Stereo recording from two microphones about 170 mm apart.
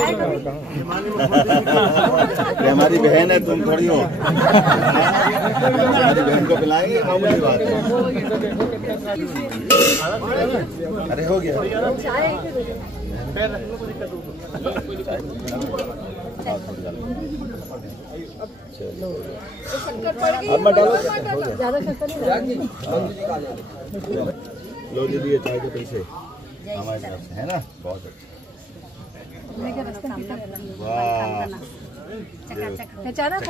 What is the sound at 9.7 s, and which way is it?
Dishes, 15° left (ahead or behind).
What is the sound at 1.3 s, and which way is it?
Speech, 25° right (ahead or behind).